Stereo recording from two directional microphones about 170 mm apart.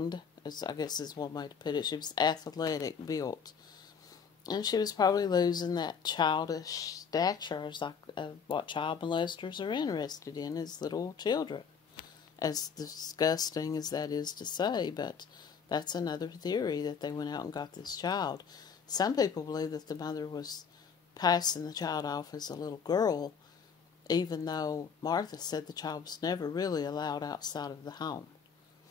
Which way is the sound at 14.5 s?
25° left (ahead or behind).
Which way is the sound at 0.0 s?
25° left (ahead or behind).